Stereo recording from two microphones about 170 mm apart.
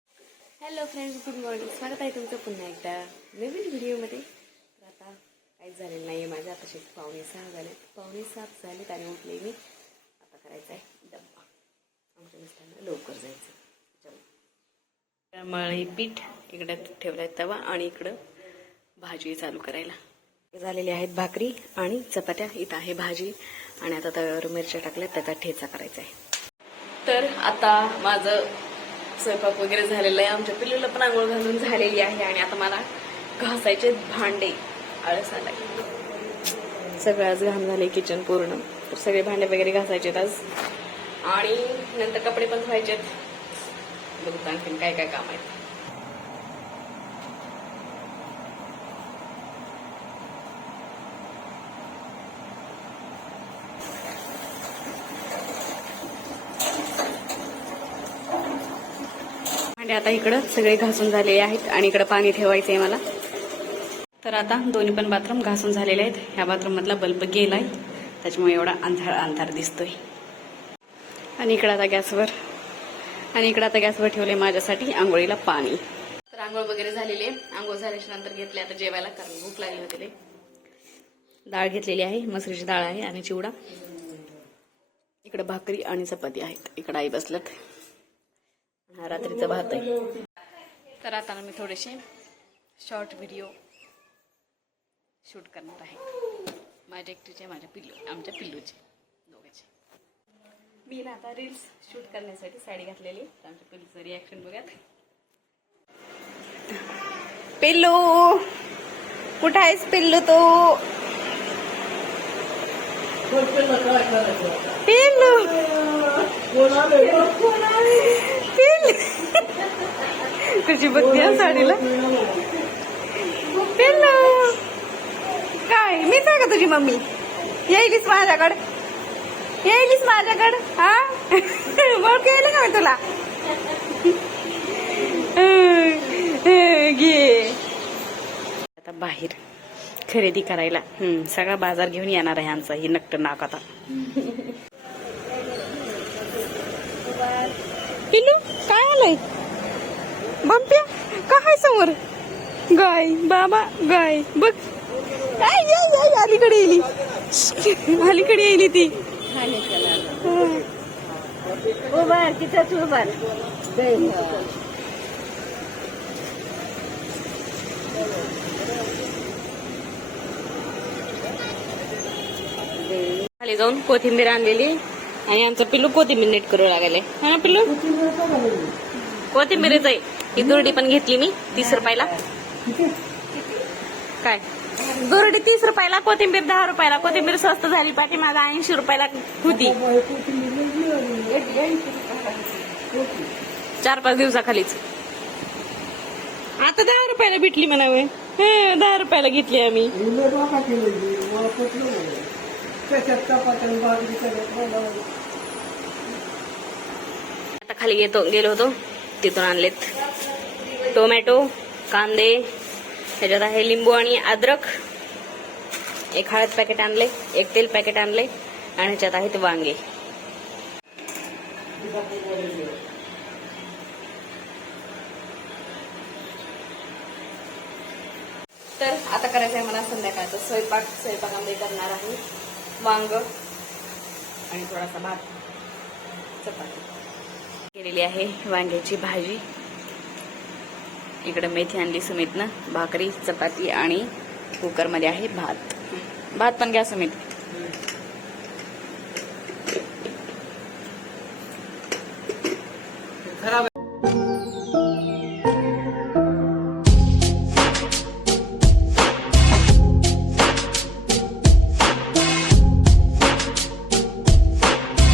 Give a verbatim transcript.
Hello friends, good morning. स्वागत आहे तुमचं पुन्हा एकदा नवीन व्हिडिओमध्ये. तर आता काहीच झालेलं नाही आहे माझ्या. आता शेत पावणे सहा झाले पावणे सात झालेत आणि उठले मी. आता करायचा आहे डब्बा. आमच्या मिस्टरांना लवकर जायचं. मळी पीठ इकडे ठेवला आहे तवा आणि इकडं भाजी चालू करायला झालेली आहेत. भाकरी आणि चपात्या. इथं आहे भाजी आणि आता तव्यावर मिरच्या टाकल्यात, त्याचा ठेचा करायचा आहे. तर आता माझं स्वयंपाक वगैरे झालेला आहे. आमच्या पिल्लूला पण आंघोळ घालून झालेली आहे आणि आता मला घासायचे भांडे. आळस आलाय, सगळं आज घाण झाले किचन पूर्ण. तर सगळे भांडे वगैरे घासायचेत आज आणि नंतर कपडे पण धुवायचेत. बघू आणखीन काय काय काम आहे. भांडे आता इकडं सगळे घासून झालेले आहेत आणि इकडं पाणी ठेवायचंय मला. तर आता दोन्ही पण बाथरूम घासून झालेले आहेत. ह्या बाथरूम मधला बल्ब गेलाय, त्याच्यामुळे एवढा अंधार अंधार दिसतोय. आणि इकडं आता गॅसवर आणि इकडं आता गॅसवर ठेवले माझ्यासाठी आंघोळीला पाणी. तर आंघोळ वगैरे झालेली आहे. आंघोळ झाल्याच्या नंतर घेतले आता जेवायला, कारण भूक लागली होती. डाळ घेतलेली आहे, मसुरीची डाळ आहे आणि चिवडा. इकडे भाकरी आणि चपाती आहेत. इकडे आई बसल्यात. हा रात्रीचा भात आहे. तर आता मी थोडेसे शॉर्ट व्हिडिओ शूट करणार आहे. माझ्या एकटीचे, माझ्या पिल्लू आमच्या पिल्लूचे दोघांचे. मी ना आता रील्स शूट करण्यासाठी साडी घातलेली. आमच्या पिल्लूचं रिॲक्शन बघा. पिल्लू कुठं आहेस पिल्लू? तो पिल्लू तुझी बघते साडीला. पिल्लू काय मीच आहे का तुझी मम्मी? येईलीस माझ्याकडे, येईलीस माझ्याकडे. हा ओळख येईल का मी तुला? घे आता बाहेर खरेदी करायला. हम्म सगळा बाजार घेऊन येणार आहे आमचा ही नक्ट नाक. आता पिल्लू काय आलंय? बंप्या काय समोर? गाय बाबा गाय बघ. अलीकडे येली, अलीकडे येली ती. उभार तिथंच उभार. खाली जाऊन कोथिंबीर आणलेली आणि आमचं पिल्लू कोथिंबीर नीट करू लागले. हा ना पिल्लू? कोथिंबीरच आहे. ही दुरडी पण घेतली मी तीस रुपयाला. काय दुरडी तीस रुपयाला, कोथिंबीर दहा रुपयाला. कोथिंबीर स्वस्त झाली, पाठीमागा ऐंशी रुपयाला होती. चार पाच दिवसाखालीच आता दहा रुपयाला भेटली म्हणावे. दहा रुपयाला घेतली आम्ही. आता खाली येतो गेलो होतो तिथून आणलेत टोमॅटो, कांदे, त्याच्यात आहे लिंबू आणि अद्रक. एक हळद पॅकेट आणले, एक तेल पॅकेट आणले आणि ह्याच्यात आहेत वांगे. तर आता करायचं आहे मला संध्याकाळचा स्वयंपाक. स्वयंपाकामध्ये करणार आहे वांग आणि थोडासा भात, चपाती केलेली आहे, वांग्याची भाजी. इकडे मेथी आणली सुमितनं, भाकरी, चपाती आणि कुकर मध्ये आहे भात. भात पण घ्या सुमित. खराब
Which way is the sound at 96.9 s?
10° right (ahead or behind).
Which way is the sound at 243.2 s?
15° right (ahead or behind).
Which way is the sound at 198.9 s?
35° right (ahead or behind).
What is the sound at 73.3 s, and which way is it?
A woman's voice, 10° left (ahead or behind).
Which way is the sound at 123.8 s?
5° right (ahead or behind).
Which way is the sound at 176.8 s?
40° right (ahead or behind).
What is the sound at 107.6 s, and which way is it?
A woman's voice, 10° right (ahead or behind).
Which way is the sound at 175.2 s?
35° right (ahead or behind).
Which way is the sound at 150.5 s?
10° right (ahead or behind).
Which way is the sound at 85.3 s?
10° left (ahead or behind).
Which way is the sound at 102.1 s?
10° right (ahead or behind).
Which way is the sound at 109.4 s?
10° right (ahead or behind).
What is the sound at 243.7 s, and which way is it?
A woman's voice, centre (ahead or behind).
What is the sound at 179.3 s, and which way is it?
A woman's voice, centre (ahead or behind).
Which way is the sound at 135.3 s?
10° right (ahead or behind).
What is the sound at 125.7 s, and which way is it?
A woman's voice, 5° right (ahead or behind).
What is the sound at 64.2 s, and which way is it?
A woman's voice, 5° left (ahead or behind).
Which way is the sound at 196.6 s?
65° right (ahead or behind).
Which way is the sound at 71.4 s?
Centre (ahead or behind).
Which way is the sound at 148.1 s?
40° right (ahead or behind).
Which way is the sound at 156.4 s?
Centre (ahead or behind).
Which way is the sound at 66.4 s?
Centre (ahead or behind).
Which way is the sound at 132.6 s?
10° right (ahead or behind).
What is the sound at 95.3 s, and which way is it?
Speech, 5° right (ahead or behind).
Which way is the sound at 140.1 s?
20° right (ahead or behind).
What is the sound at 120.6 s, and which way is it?
A woman's voice, 10° right (ahead or behind).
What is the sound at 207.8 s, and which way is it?
A woman's voice, 10° right (ahead or behind).